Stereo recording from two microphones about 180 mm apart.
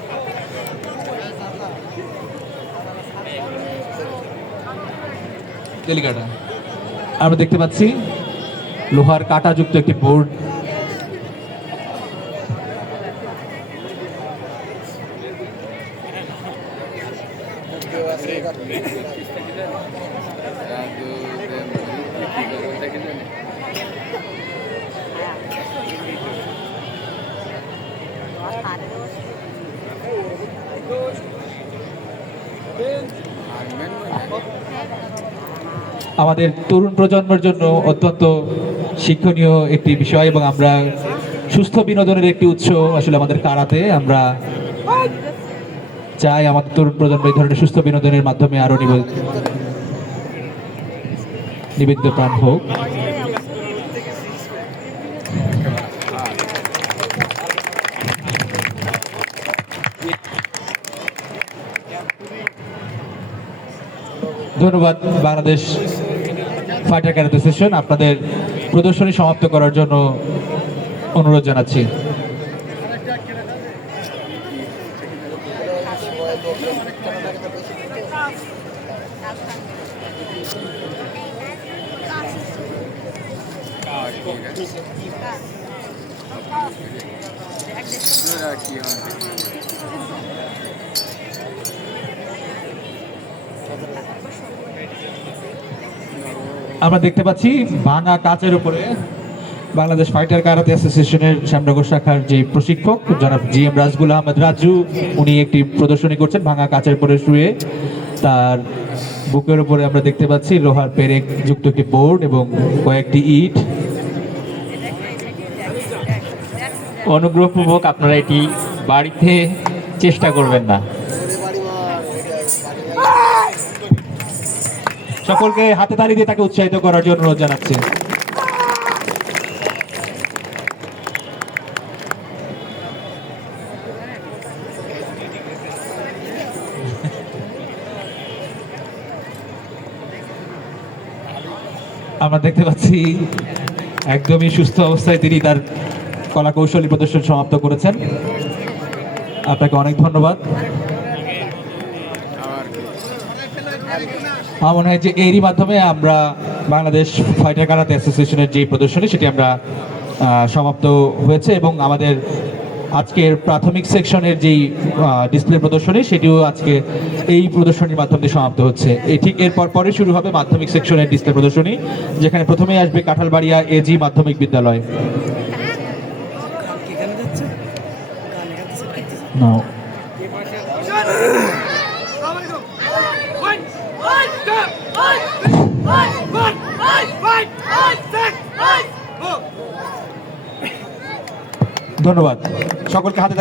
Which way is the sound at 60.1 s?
35° left (ahead or behind).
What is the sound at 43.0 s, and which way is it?
A man's voice, 35° left (ahead or behind).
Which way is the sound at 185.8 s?
20° right (ahead or behind).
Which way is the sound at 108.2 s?
35° left (ahead or behind).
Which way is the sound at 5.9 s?
30° left (ahead or behind).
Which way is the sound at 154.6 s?
30° left (ahead or behind).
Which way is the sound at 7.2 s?
30° left (ahead or behind).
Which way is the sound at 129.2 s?
65° right (ahead or behind).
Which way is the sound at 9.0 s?
25° left (ahead or behind).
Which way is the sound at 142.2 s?
35° left (ahead or behind).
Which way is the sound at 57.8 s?
65° right (ahead or behind).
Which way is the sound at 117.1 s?
35° left (ahead or behind).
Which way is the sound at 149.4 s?
30° left (ahead or behind).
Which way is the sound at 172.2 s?
30° left (ahead or behind).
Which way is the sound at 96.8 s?
35° left (ahead or behind).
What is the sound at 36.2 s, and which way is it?
A man's voice, 35° left (ahead or behind).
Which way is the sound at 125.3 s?
35° left (ahead or behind).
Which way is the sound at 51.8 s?
35° left (ahead or behind).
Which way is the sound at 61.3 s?
65° right (ahead or behind).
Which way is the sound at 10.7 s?
30° left (ahead or behind).